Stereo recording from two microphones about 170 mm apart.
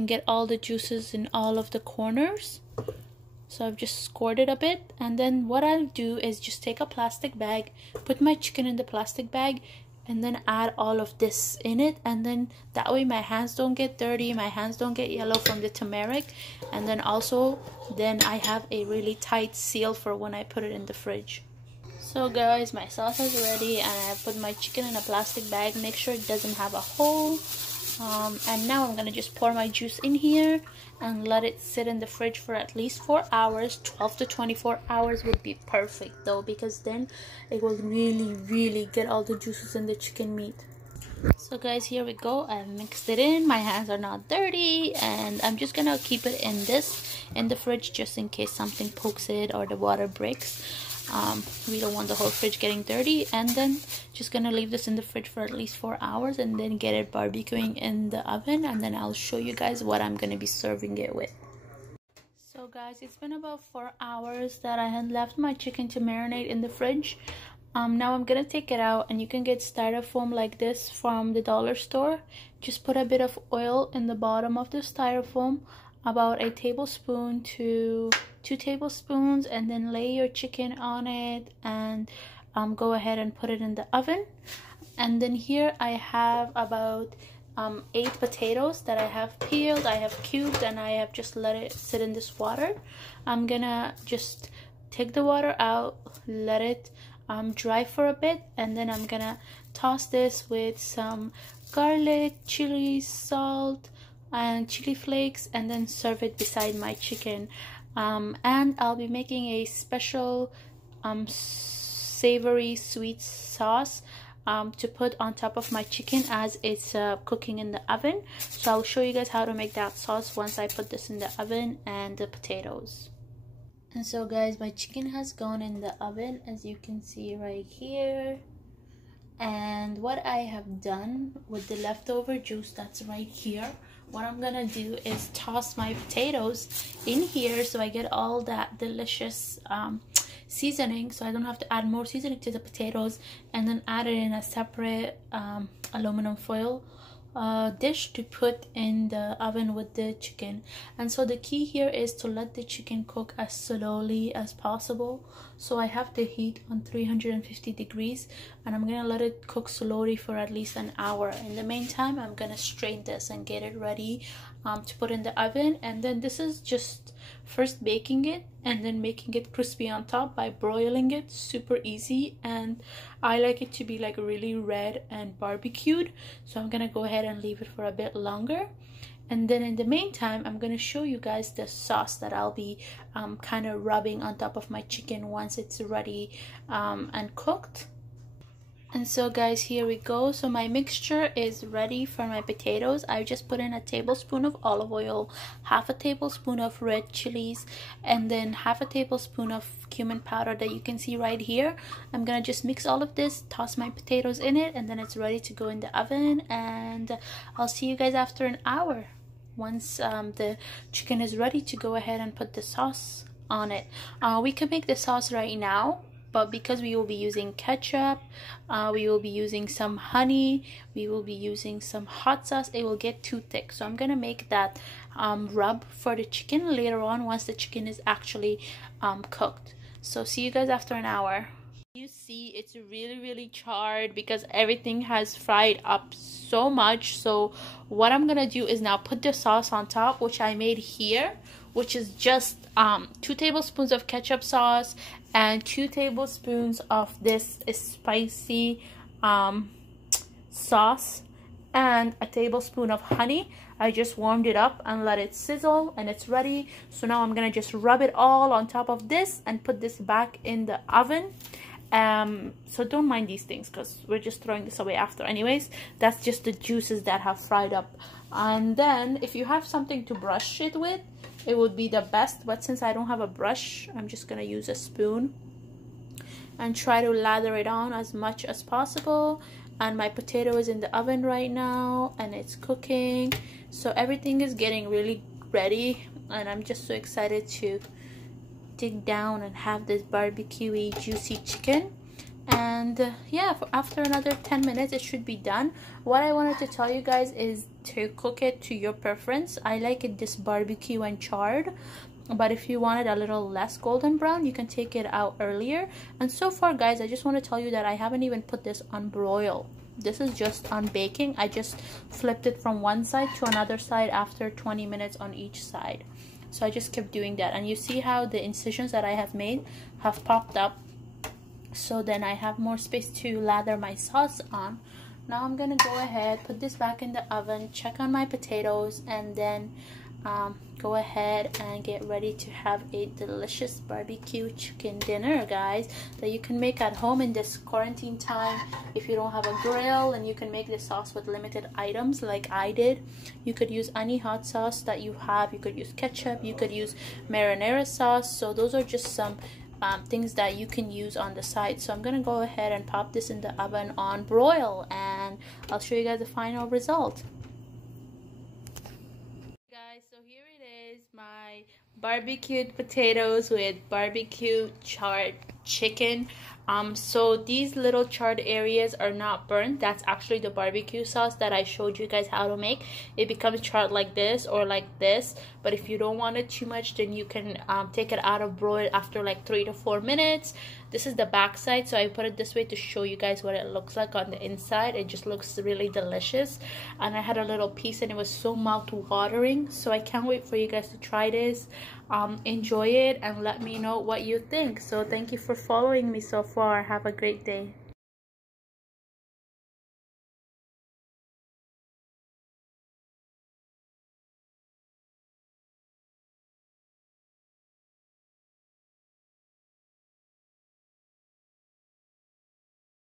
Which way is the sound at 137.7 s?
Centre (ahead or behind).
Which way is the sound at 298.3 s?
Centre (ahead or behind).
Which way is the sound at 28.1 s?
Centre (ahead or behind).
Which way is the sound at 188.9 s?
5° left (ahead or behind).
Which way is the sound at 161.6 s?
5° left (ahead or behind).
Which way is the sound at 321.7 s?
5° right (ahead or behind).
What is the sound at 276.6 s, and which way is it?
A woman's voice, 5° right (ahead or behind).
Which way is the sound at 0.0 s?
Centre (ahead or behind).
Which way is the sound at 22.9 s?
Centre (ahead or behind).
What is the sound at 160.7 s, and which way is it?
A woman's voice, centre (ahead or behind).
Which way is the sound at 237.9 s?
5° left (ahead or behind).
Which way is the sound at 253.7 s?
15° right (ahead or behind).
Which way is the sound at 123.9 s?
Centre (ahead or behind).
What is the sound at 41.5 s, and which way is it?
Speech, centre (ahead or behind).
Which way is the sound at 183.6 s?
5° left (ahead or behind).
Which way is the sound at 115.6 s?
5° right (ahead or behind).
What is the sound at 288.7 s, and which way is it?
A woman's voice, centre (ahead or behind).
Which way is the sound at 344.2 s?
Centre (ahead or behind).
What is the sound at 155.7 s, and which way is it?
A woman's voice, 15° left (ahead or behind).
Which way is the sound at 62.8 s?
5° left (ahead or behind).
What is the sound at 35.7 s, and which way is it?
A woman's voice, 10° left (ahead or behind).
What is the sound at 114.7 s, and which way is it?
A woman's voice, 10° left (ahead or behind).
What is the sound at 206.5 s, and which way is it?
A woman's voice, 5° left (ahead or behind).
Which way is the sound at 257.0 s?
Centre (ahead or behind).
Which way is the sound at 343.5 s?
Centre (ahead or behind).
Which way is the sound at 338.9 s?
20° left (ahead or behind).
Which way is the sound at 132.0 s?
5° left (ahead or behind).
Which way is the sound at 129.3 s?
5° right (ahead or behind).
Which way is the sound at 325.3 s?
15° left (ahead or behind).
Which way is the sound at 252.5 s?
Centre (ahead or behind).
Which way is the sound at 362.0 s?
10° left (ahead or behind).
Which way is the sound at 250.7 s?
5° right (ahead or behind).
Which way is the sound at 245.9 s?
20° right (ahead or behind).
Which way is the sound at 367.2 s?
5° left (ahead or behind).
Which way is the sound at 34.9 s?
30° right (ahead or behind).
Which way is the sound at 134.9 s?
Centre (ahead or behind).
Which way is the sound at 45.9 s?
Centre (ahead or behind).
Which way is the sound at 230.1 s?
5° left (ahead or behind).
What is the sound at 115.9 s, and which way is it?
A woman's voice, 5° left (ahead or behind).